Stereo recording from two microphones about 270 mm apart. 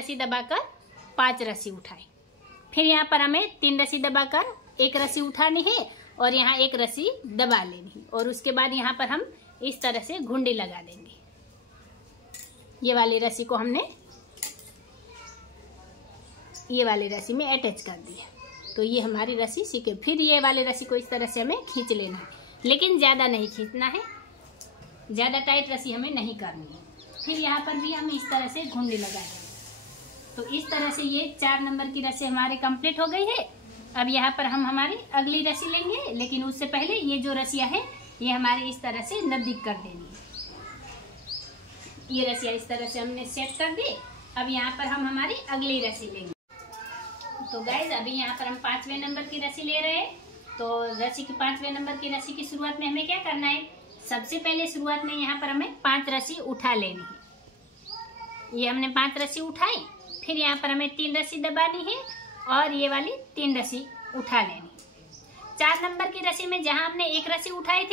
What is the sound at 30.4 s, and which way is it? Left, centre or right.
A woman's voice, centre.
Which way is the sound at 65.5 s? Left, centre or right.
Centre.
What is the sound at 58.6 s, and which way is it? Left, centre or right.
A woman's voice, centre.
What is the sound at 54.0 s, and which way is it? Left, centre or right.
A woman's voice, centre.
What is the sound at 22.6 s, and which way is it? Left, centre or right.
A woman's voice, centre.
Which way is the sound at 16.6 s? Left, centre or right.
Centre.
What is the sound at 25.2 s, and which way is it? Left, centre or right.
A woman's voice, centre.